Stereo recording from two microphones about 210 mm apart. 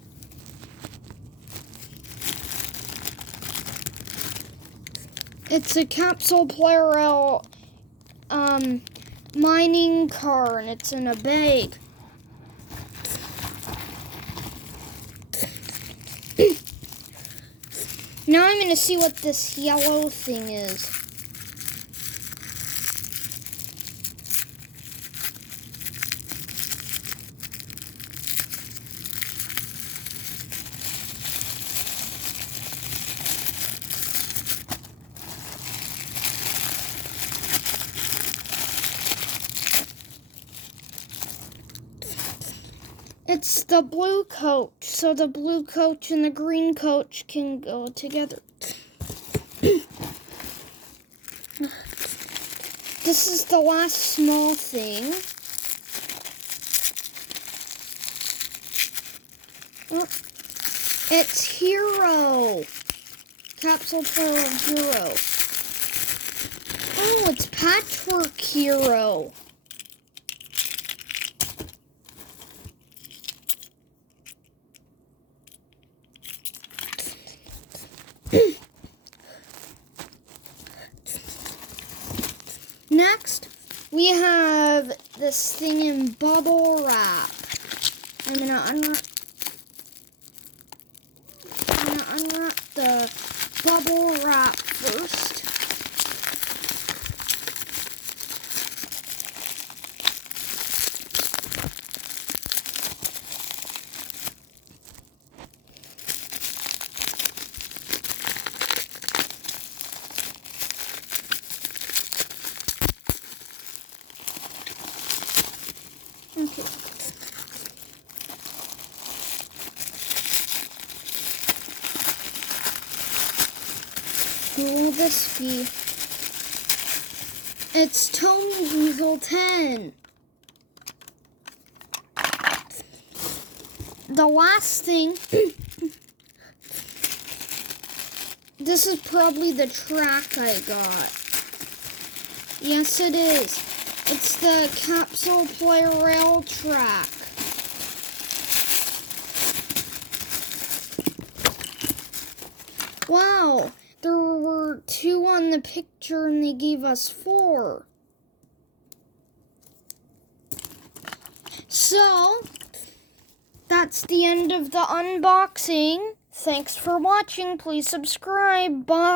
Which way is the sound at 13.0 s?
60° left (ahead or behind).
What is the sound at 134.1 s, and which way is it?
A child's voice, 60° left (ahead or behind).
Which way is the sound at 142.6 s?
55° left (ahead or behind).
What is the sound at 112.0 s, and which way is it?
Tearing, 45° left (ahead or behind).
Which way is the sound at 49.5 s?
60° left (ahead or behind).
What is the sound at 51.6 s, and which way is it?
Crumpling, 55° left (ahead or behind).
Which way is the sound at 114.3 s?
30° left (ahead or behind).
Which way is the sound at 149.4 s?
30° left (ahead or behind).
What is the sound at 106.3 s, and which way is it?
Crumpling, 30° left (ahead or behind).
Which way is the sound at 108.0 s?
60° left (ahead or behind).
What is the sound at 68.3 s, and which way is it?
Speech, 45° left (ahead or behind).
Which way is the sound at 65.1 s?
55° left (ahead or behind).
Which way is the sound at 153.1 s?
50° left (ahead or behind).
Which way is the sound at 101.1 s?
55° left (ahead or behind).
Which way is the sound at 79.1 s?
50° left (ahead or behind).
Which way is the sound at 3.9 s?
45° left (ahead or behind).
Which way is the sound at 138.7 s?
45° left (ahead or behind).